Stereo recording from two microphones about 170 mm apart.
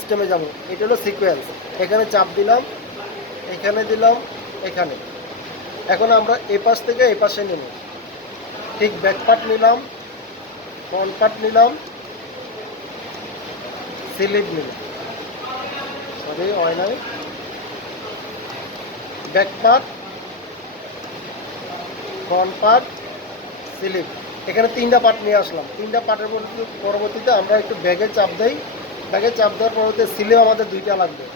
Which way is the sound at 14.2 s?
65° left (ahead or behind).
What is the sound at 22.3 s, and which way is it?
Speech, 55° left (ahead or behind).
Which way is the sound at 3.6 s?
75° left (ahead or behind).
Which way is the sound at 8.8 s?
70° left (ahead or behind).